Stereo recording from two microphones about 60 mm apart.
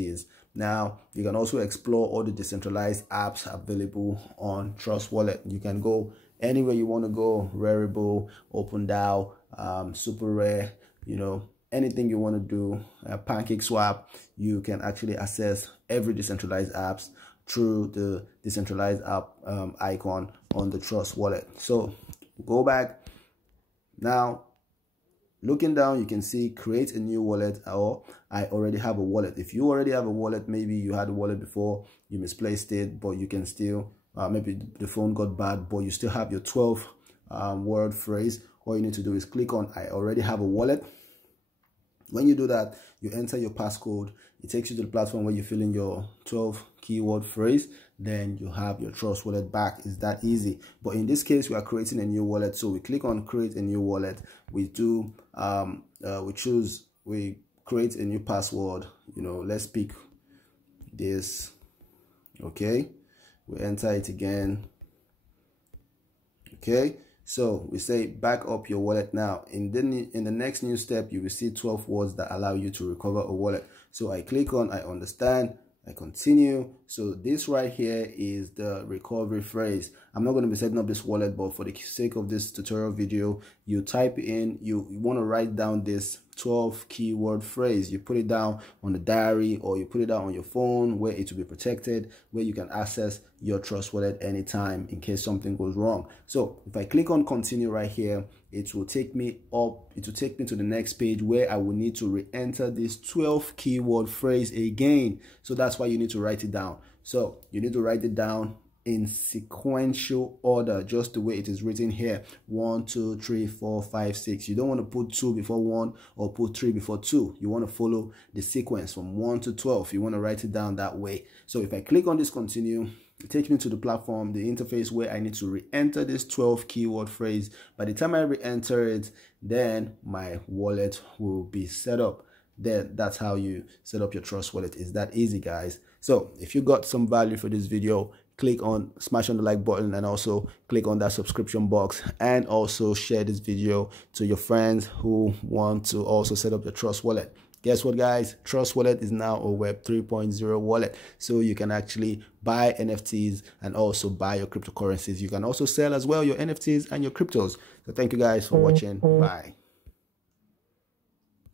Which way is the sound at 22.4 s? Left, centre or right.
Left.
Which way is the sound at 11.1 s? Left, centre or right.
Left.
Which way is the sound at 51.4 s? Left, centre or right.
Left.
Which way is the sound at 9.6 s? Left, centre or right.
Left.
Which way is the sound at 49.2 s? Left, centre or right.
Left.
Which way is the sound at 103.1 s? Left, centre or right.
Centre.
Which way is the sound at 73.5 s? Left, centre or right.
Left.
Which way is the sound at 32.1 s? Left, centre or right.
Left.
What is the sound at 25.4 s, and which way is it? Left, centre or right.
Speech, left.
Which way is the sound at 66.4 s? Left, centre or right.
Left.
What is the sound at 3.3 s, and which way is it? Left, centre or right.
Speech, left.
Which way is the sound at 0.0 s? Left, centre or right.
Left.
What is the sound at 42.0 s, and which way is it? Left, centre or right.
Speech, left.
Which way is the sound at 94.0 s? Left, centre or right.
Centre.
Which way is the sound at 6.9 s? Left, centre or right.
Centre.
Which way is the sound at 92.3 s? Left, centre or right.
Centre.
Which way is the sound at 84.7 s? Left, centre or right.
Centre.